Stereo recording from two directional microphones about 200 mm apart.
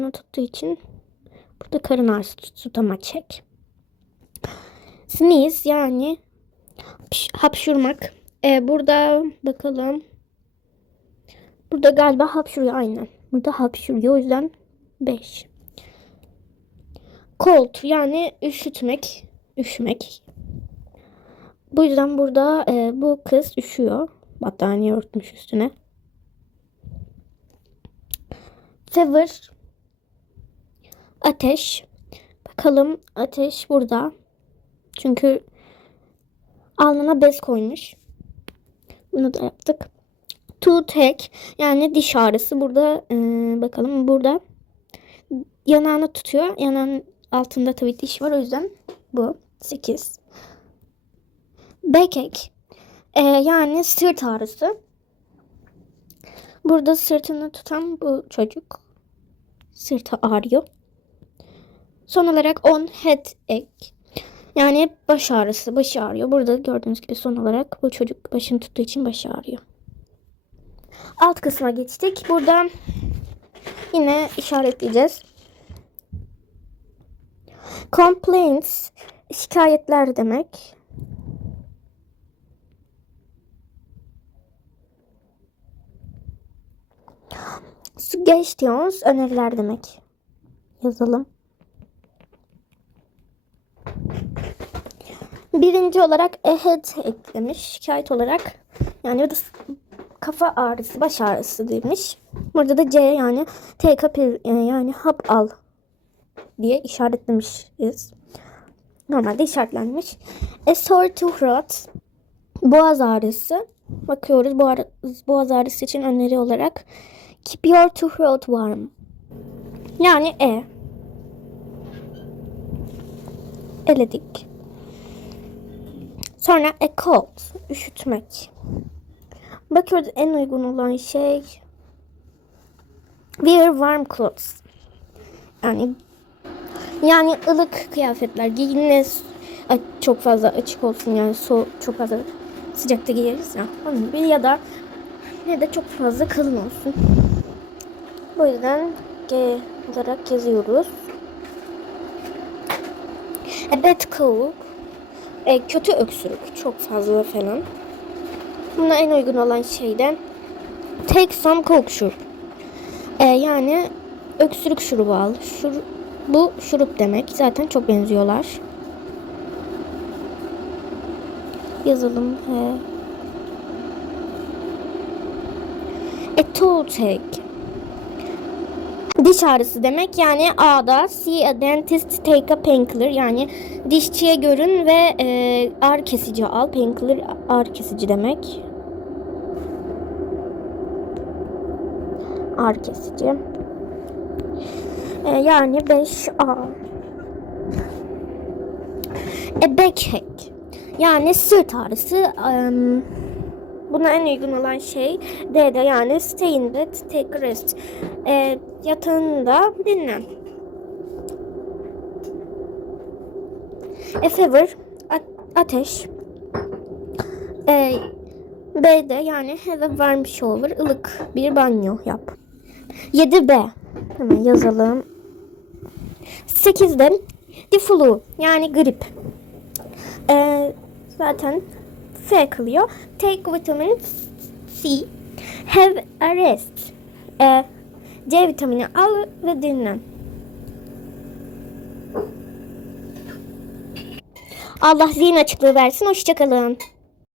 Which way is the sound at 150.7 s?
15° left (ahead or behind).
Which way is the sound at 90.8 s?
10° left (ahead or behind).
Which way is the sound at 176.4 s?
40° left (ahead or behind).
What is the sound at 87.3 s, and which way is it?
Speech, 10° left (ahead or behind).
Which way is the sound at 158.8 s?
35° left (ahead or behind).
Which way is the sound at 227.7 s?
30° left (ahead or behind).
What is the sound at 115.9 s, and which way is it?
A woman's voice, 30° left (ahead or behind).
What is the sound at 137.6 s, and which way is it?
Speech, 30° left (ahead or behind).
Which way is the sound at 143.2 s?
30° left (ahead or behind).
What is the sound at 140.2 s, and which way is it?
Speech, 25° left (ahead or behind).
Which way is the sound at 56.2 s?
30° left (ahead or behind).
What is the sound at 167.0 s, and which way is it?
A woman's voice, 45° left (ahead or behind).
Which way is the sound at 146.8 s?
25° left (ahead or behind).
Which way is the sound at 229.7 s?
30° left (ahead or behind).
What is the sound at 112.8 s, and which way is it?
A woman's voice, 15° left (ahead or behind).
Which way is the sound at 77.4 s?
20° left (ahead or behind).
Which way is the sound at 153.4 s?
45° left (ahead or behind).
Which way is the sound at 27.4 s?
20° left (ahead or behind).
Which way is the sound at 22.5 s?
25° left (ahead or behind).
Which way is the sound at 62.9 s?
35° left (ahead or behind).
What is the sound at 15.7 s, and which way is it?
Whispering, 30° left (ahead or behind).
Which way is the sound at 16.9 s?
30° left (ahead or behind).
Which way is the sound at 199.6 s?
40° left (ahead or behind).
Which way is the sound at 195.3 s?
25° left (ahead or behind).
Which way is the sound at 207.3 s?
45° left (ahead or behind).